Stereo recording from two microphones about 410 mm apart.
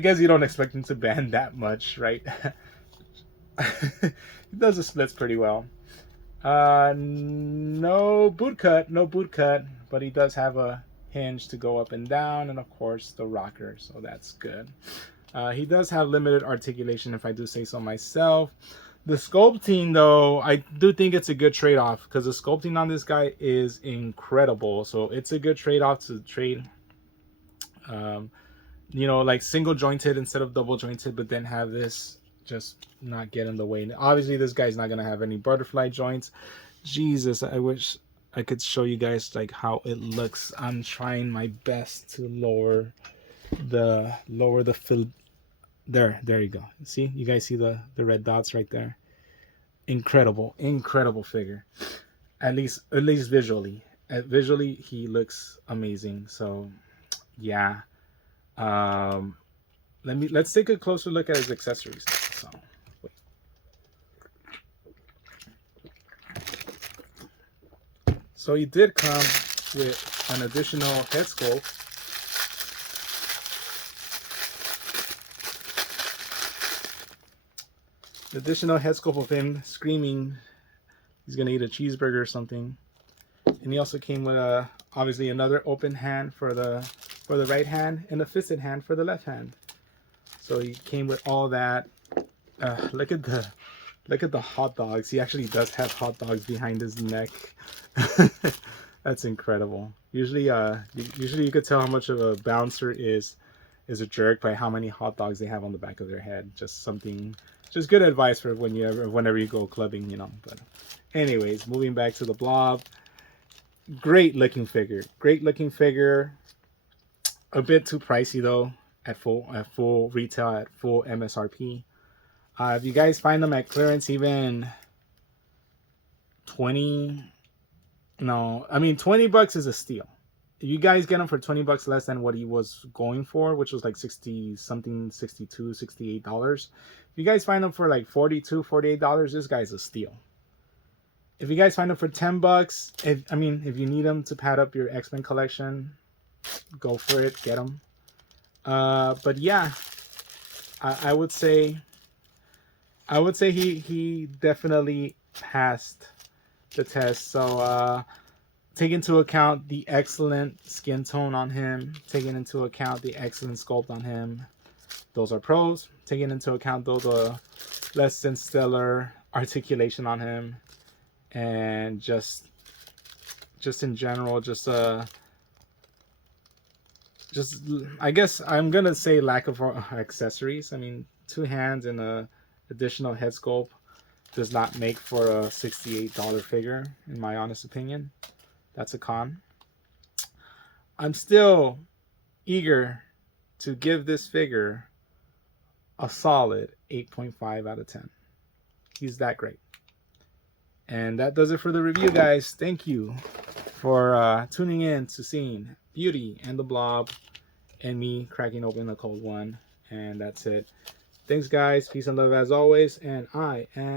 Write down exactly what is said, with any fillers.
I guess you don't expect him to ban that much, right? He does the splits pretty well. Uh, no bootcut, no bootcut, but he does have a hinge to go up and down, and of course the rocker, so that's good. Uh, he does have limited articulation, if I do say so myself. The sculpting, though, I do think it's a good trade-off, because the sculpting on this guy is incredible. So it's a good trade-off to trade, um, you know, like single jointed instead of double jointed, but then have this just not get in the way. And obviously, this guy's not going to have any butterfly joints. Jesus, I wish I could show you guys like how it looks. I'm trying my best to lower the lower the fill. There, there you go. See, you guys see the the red dots right there. Incredible, incredible figure. At least, at least visually, uh, visually he looks amazing. So, yeah. Um, let me let's take a closer look at his accessories. So, wait. So he did come with an additional head sculpt. The additional head sculpt of him screaming he's gonna eat a cheeseburger or something. And he also came with a obviously another open hand for the for the right hand and a fisted hand for the left hand. So he came with all that. Uh, look at the look at the hot dogs. He actually does have hot dogs behind his neck. That's incredible. Usually, uh, usually you could tell how much of a bouncer is is a jerk by how many hot dogs they have on the back of their head. Just something. Just good advice for when you ever, whenever you go clubbing, you know. But anyways, moving back to the blob. Great looking figure. Great looking figure. A bit too pricey though at full at full retail at full M S R P. Uh, if you guys find them at clearance, even twenty, no, I mean twenty bucks is a steal. If you guys get them for twenty bucks less than what he was going for, which was like sixty something, sixty-two, sixty-eight dollars. If you guys find them for like forty-two, forty-eight dollars, this guy's a steal. If you guys find them for ten bucks, if, I mean, if you need them to pad up your X-Men collection, go for it, get them. Uh, but yeah, I, I would say, I would say he, he definitely passed the test. So, uh, take into account the excellent skin tone on him, taking into account the excellent sculpt on him, those are pros. Taking into account though the less than stellar articulation on him, and just just in general, just uh just I guess I'm gonna say lack of accessories. I mean, two hands and a additional head sculpt does not make for a sixty-eight dollar figure, in my honest opinion. That's a con. I'm still eager to give this figure a solid eight point five out of ten. He's that great. And that does it for the review, guys. Thank you for uh, tuning in to seeing Beauty and the Blob and me cracking open a cold one. And that's it. Thanks, guys. Peace and love as always. And I am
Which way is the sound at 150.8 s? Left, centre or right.
Centre.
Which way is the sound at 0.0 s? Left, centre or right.
Centre.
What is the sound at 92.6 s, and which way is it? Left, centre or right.
Speech, centre.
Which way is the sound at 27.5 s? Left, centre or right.
Centre.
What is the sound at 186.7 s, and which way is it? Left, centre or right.
Speech, centre.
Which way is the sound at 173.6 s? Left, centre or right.
Centre.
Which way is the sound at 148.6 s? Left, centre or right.
Centre.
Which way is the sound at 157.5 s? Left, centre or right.
Centre.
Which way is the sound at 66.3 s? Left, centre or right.
Right.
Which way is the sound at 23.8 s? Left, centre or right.
Centre.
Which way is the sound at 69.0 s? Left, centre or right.
Right.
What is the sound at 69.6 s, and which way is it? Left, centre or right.
Speech, centre.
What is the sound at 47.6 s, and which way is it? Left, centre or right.
A man's voice, centre.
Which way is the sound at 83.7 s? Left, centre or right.
Centre.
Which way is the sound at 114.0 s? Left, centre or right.
Centre.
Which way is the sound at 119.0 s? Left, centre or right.
Centre.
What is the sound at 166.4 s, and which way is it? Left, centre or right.
Speech, centre.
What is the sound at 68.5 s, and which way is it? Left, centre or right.
Speech, centre.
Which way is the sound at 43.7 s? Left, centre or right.
Centre.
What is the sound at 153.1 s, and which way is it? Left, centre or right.
Speech, centre.